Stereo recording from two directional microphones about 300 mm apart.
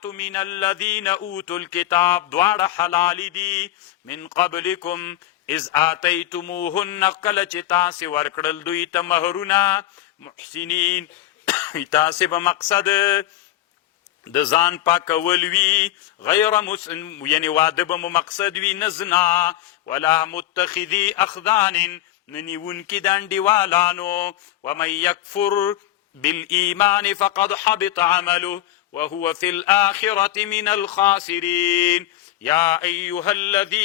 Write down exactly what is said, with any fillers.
من الذين اوتوا الكتاب دوار حلال دي من قبلكم اذ آتيتموهن کله چې تاسې ورکړل دوی ته مهرونه محسنین تاسې به مقصد د ځان پاکول وي غیر مسن یعنی واده به مو مقصد وي نه زنا ولا متخذي اخدان نه نیونکي د انډیوالانو ومن یکفر بالایمان فقد حبط عمله وهو في الآخرة من الخاسرين يا أيها الذين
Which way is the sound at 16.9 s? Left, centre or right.
Centre.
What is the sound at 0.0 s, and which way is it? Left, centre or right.
Speech, centre.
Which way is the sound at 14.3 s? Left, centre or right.
Centre.